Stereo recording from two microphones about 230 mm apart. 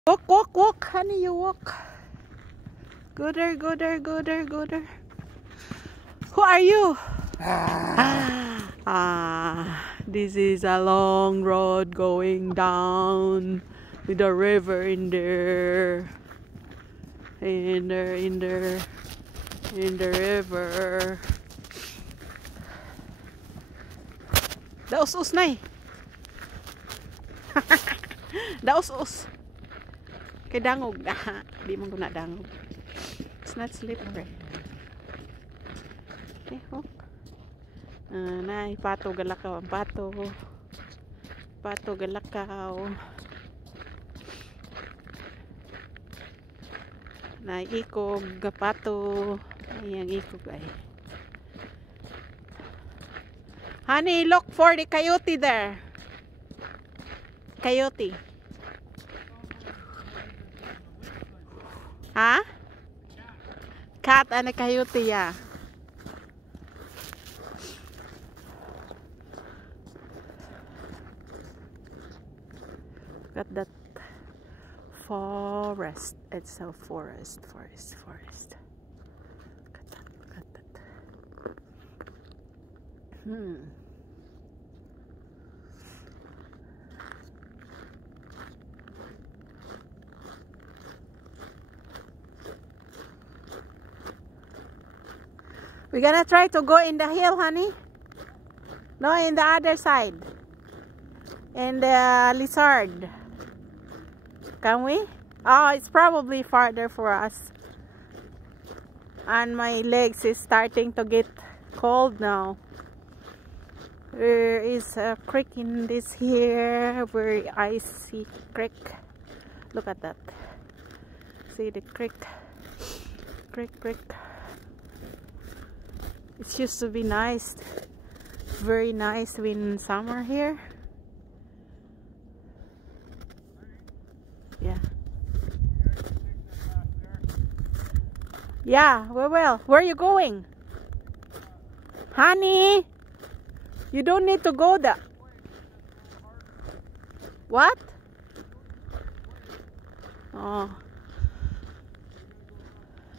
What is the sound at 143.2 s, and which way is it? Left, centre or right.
Vehicle, right.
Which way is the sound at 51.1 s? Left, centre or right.
Right.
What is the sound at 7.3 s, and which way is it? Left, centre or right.
Dog, centre.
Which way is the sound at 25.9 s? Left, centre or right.
Right.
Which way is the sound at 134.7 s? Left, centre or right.
Right.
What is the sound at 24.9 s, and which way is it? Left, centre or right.
Speech, centre.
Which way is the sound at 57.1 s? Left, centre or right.
Right.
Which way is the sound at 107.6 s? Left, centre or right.
Right.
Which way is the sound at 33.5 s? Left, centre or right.
Centre.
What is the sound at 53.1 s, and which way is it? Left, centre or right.
Walk, right.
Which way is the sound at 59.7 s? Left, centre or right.
Right.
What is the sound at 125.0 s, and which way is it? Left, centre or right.
Vehicle, right.